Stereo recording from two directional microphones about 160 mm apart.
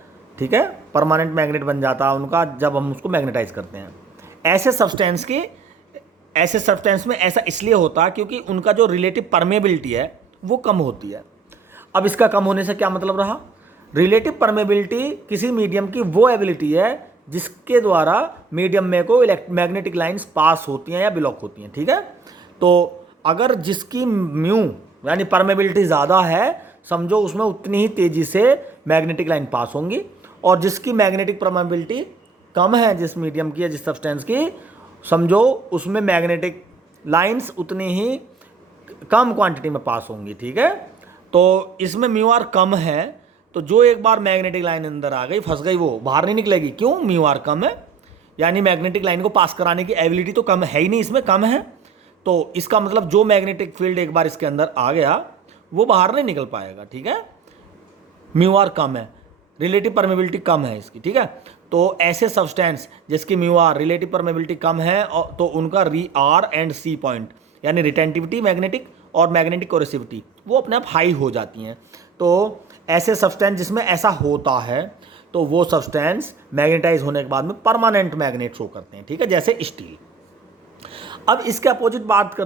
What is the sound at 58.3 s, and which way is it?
A man's voice, 35° right (ahead or behind).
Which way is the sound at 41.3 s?
45° right (ahead or behind).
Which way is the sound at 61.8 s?
40° right (ahead or behind).